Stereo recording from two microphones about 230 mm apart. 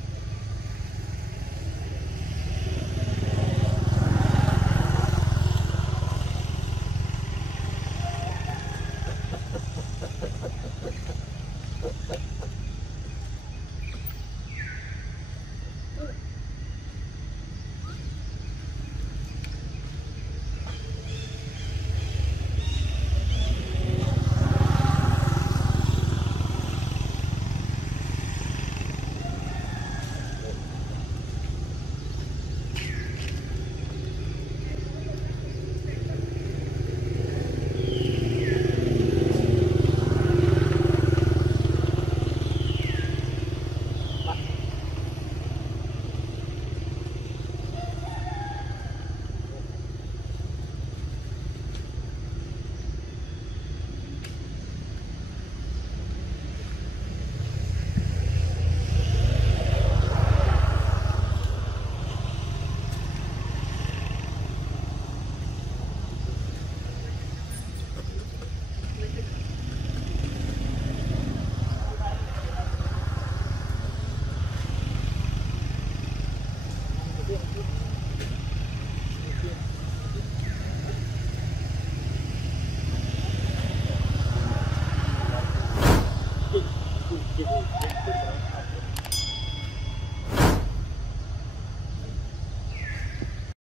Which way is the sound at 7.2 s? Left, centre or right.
Left.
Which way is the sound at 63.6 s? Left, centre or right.
Left.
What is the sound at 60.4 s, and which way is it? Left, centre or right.
Vehicle, centre.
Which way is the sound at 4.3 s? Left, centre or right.
Centre.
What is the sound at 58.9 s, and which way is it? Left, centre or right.
Vehicle, right.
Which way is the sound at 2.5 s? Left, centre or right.
Right.